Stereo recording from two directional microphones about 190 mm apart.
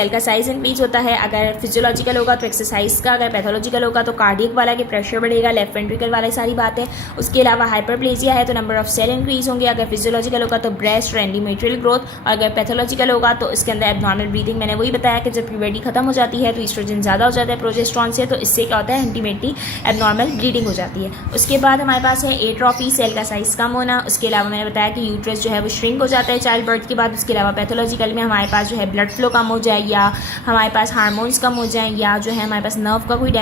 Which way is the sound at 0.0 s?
15° left (ahead or behind).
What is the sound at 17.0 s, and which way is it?
A woman's voice, 10° left (ahead or behind).